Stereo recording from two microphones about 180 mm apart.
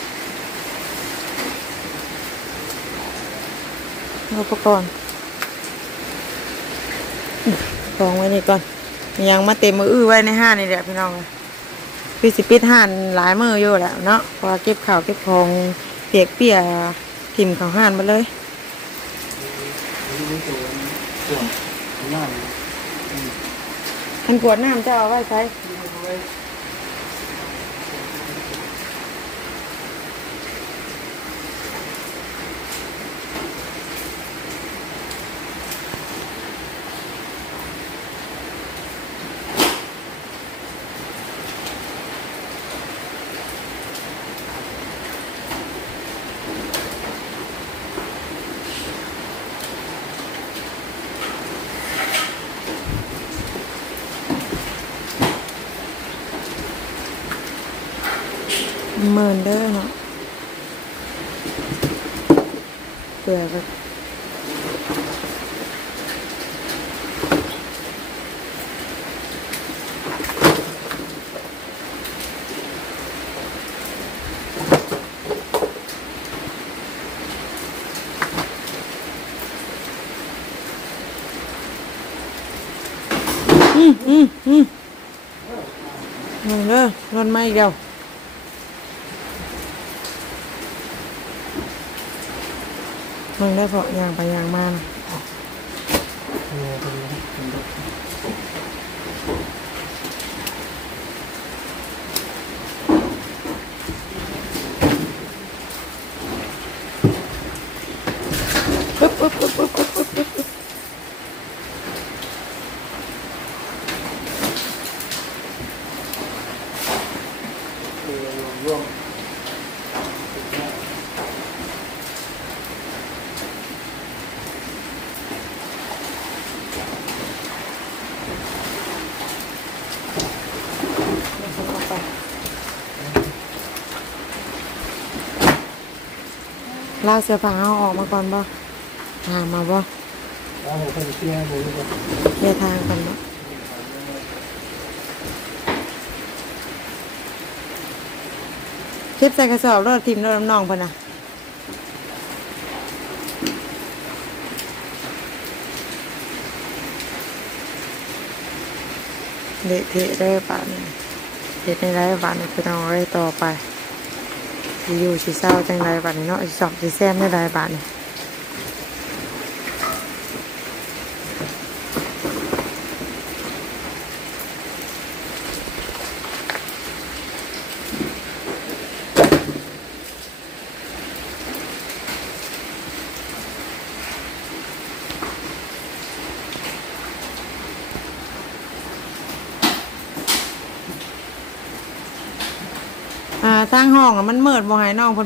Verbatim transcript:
อุปกรณ์กองไว้นี่ก่อนยังมาเต็มมืออื้อไว้ในห้างนี่แหละพี่น้องพี่สิปิดห้างหลายมืออยู่แล้วเนาะพอเก็บข่าวเก็บของเปียกเปียกถิ่มข่าวห้างมาเลยขันกวดน้ำจะเอาไว้ใช้เมินเด้อเนาะเปลือกแบบอืมอืมอืมเมินเด้อรถไม่เดียวมึงได้เพาะยางไปยางมานะปึ๊บปึ๊บปึ๊บปึ๊บปึ๊บปึ๊บปึ๊บร่วมลากเสื้อผ้าเอาออกมาก่อนบ่หามาบ่เคลียร์ทางก่อนบ่คลิปใส่กระสอบรถทิมรถน้องเพิ่นน่ะเละเทะได้ป่ะนี่เฮ็ดในไรป่ะนี่คือต้องอะไรต่อไปสิอยู่สิเศร้าจังไรบาดนี้เนาะสิสอบสิแซมได้ไรบาดนี้ทางห้องมันเมิดบ่ให้น้อง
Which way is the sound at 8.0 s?
30° left (ahead or behind).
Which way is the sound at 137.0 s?
30° left (ahead or behind).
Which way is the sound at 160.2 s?
5° right (ahead or behind).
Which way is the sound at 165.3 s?
10° left (ahead or behind).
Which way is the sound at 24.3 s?
45° left (ahead or behind).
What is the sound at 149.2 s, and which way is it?
Speech, 25° left (ahead or behind).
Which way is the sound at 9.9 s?
15° left (ahead or behind).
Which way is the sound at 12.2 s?
30° left (ahead or behind).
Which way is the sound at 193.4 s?
25° left (ahead or behind).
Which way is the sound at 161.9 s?
5° left (ahead or behind).